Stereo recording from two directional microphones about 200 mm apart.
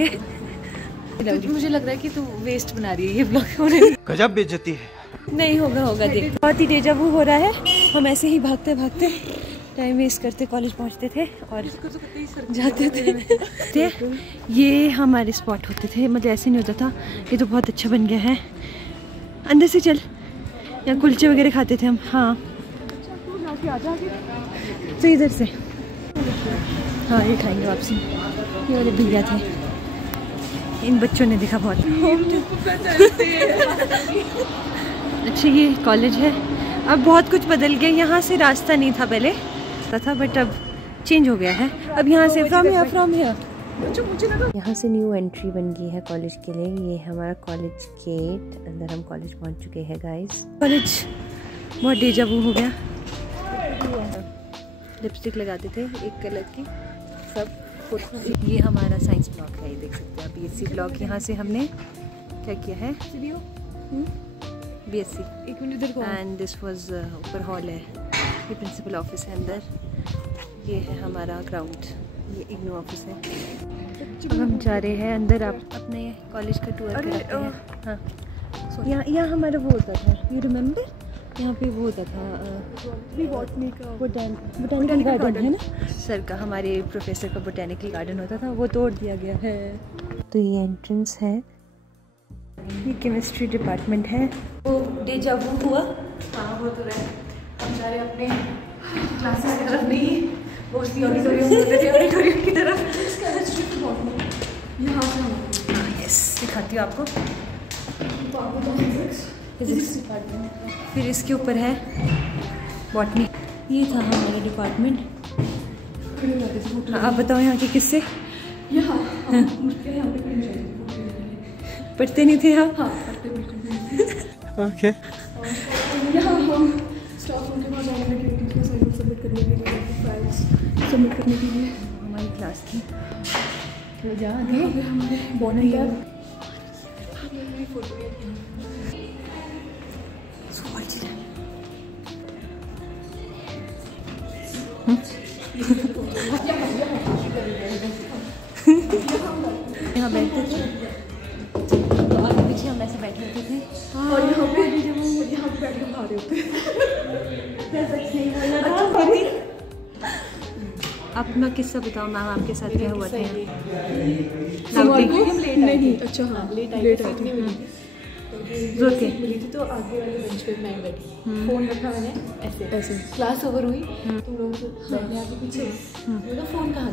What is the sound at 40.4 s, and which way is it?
A woman's voice, centre (ahead or behind).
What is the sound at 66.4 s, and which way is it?
Speech, 5° right (ahead or behind).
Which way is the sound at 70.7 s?
5° right (ahead or behind).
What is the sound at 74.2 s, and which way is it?
Speech, 5° left (ahead or behind).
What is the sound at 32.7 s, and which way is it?
Speech, 60° right (ahead or behind).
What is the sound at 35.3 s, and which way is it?
A woman's voice, 5° right (ahead or behind).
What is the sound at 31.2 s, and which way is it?
A woman's voice, 5° left (ahead or behind).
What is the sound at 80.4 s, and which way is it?
Speech, 25° right (ahead or behind).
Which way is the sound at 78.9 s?
5° right (ahead or behind).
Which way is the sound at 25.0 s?
15° left (ahead or behind).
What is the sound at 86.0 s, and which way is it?
Speech, 5° left (ahead or behind).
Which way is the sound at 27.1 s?
15° right (ahead or behind).